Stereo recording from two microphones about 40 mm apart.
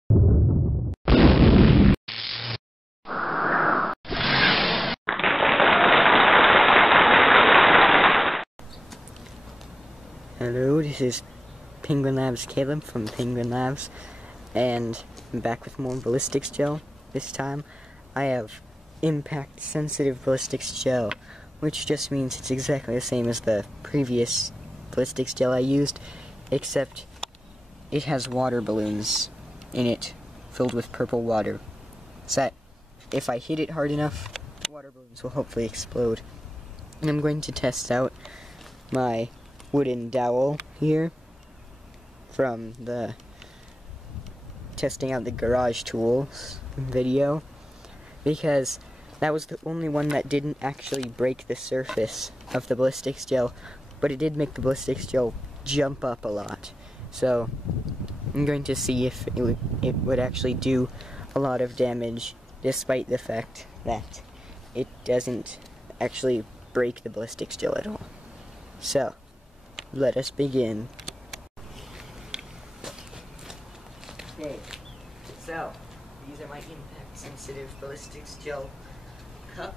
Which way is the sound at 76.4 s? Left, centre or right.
Centre.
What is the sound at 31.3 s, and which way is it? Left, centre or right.
Speech, centre.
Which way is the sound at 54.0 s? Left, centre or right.
Right.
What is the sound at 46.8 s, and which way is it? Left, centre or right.
Speech, right.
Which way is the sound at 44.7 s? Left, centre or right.
Centre.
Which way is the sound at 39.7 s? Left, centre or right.
Centre.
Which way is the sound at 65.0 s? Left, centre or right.
Centre.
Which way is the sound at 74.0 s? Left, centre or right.
Centre.